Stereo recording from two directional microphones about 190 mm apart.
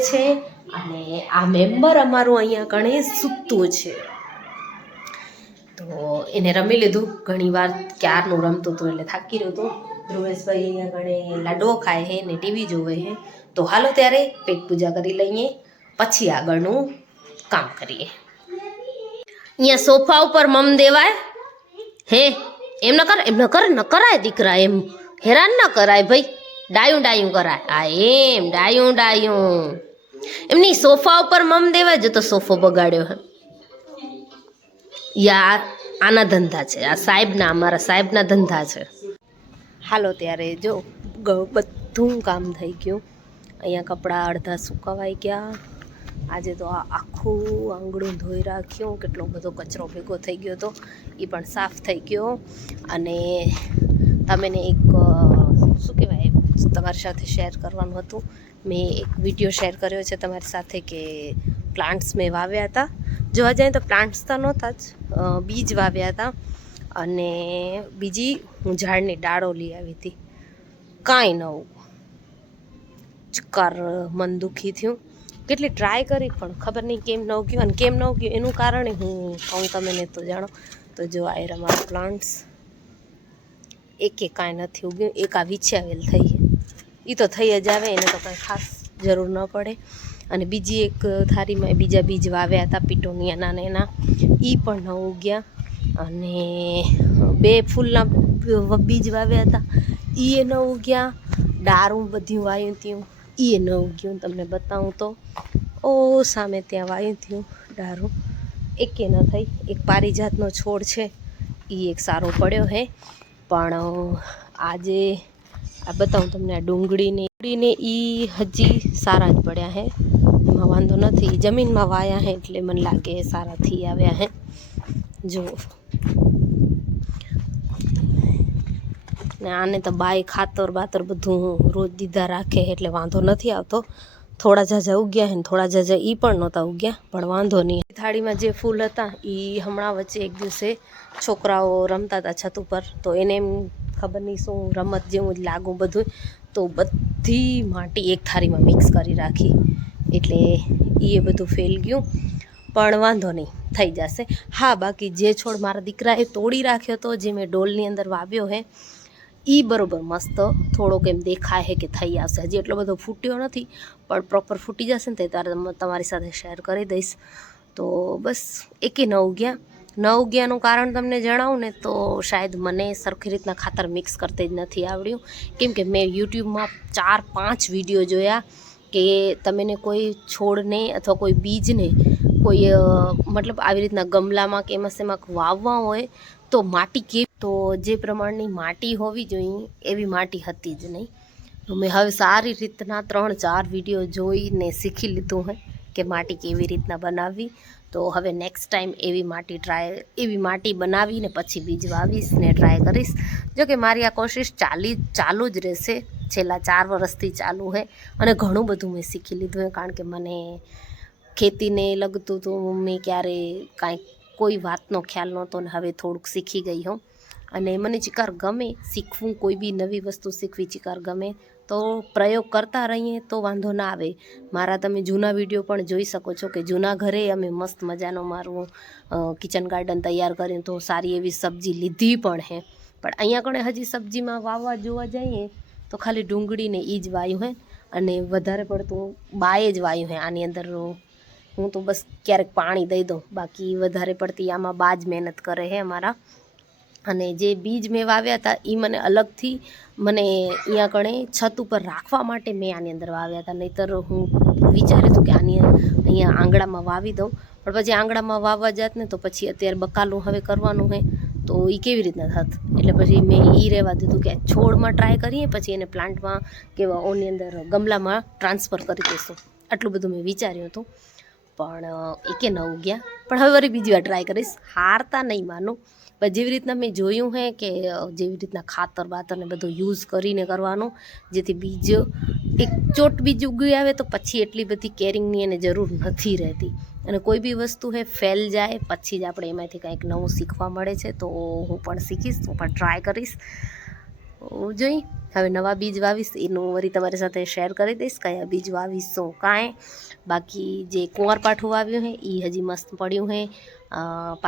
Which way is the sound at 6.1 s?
5° left (ahead or behind).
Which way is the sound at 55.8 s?
5° left (ahead or behind).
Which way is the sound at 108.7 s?
5° right (ahead or behind).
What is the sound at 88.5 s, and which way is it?
Speech, 5° left (ahead or behind).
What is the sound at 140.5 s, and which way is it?
A woman's voice, 5° left (ahead or behind).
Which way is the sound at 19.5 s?
Centre (ahead or behind).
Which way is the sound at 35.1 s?
Centre (ahead or behind).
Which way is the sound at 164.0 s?
5° right (ahead or behind).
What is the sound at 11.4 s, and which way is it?
A woman's voice, 5° right (ahead or behind).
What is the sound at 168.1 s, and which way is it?
Speech, 5° right (ahead or behind).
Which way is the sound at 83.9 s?
10° right (ahead or behind).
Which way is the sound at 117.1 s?
Centre (ahead or behind).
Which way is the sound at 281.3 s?
5° right (ahead or behind).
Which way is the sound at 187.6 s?
Centre (ahead or behind).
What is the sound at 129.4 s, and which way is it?
Speech, 5° right (ahead or behind).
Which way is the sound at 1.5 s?
30° left (ahead or behind).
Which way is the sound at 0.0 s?
Centre (ahead or behind).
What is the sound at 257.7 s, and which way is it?
Speech, centre (ahead or behind).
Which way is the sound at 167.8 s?
20° right (ahead or behind).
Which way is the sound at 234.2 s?
10° left (ahead or behind).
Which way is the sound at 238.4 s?
5° left (ahead or behind).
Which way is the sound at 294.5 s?
10° right (ahead or behind).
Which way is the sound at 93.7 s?
5° left (ahead or behind).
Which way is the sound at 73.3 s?
Centre (ahead or behind).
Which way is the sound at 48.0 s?
10° right (ahead or behind).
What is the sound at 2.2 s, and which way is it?
A woman's voice, centre (ahead or behind).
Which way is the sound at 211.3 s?
Centre (ahead or behind).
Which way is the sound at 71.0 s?
Centre (ahead or behind).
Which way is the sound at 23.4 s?
5° left (ahead or behind).